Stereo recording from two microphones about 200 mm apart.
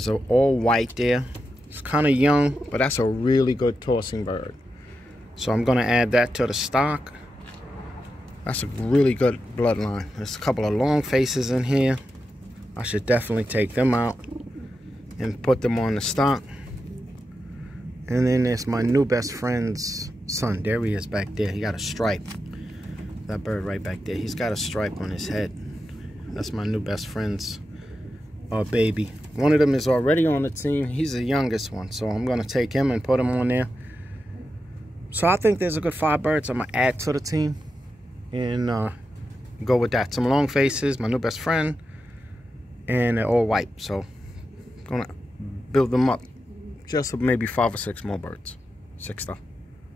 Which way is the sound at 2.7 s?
10° left (ahead or behind).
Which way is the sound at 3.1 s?
20° left (ahead or behind).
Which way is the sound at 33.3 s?
10° right (ahead or behind).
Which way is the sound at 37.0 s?
15° right (ahead or behind).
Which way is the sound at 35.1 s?
10° right (ahead or behind).